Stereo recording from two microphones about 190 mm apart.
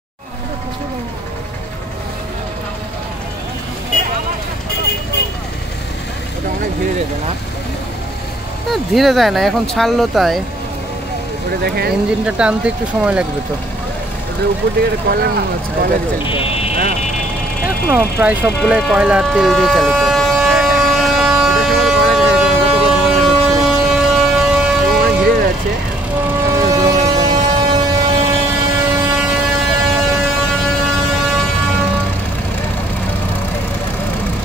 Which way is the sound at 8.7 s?
Centre (ahead or behind).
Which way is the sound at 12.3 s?
5° right (ahead or behind).